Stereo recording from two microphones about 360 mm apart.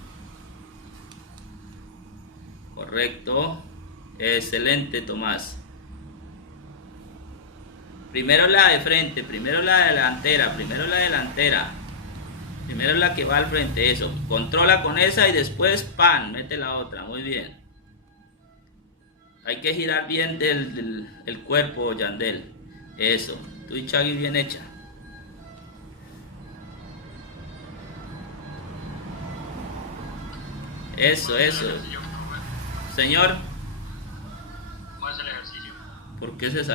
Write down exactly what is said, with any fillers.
Correcto. Excelente, Tomás. Primero la de frente, primero la delantera, primero la delantera. Primero la que va al frente, eso. Controla con esa y después, pan, mete la otra. Muy bien. Hay que girar bien del, del el cuerpo, Yandel. Eso. Tú y Chagui bien hecha. Eso, eso. Señor. ¿Cómo es el ejercicio? ¿Por qué se sale?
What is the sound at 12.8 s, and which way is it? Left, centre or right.
Speech, left.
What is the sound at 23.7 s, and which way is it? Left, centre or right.
A man's voice, left.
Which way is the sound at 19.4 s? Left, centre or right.
Left.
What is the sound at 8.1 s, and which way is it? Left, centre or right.
Speech, left.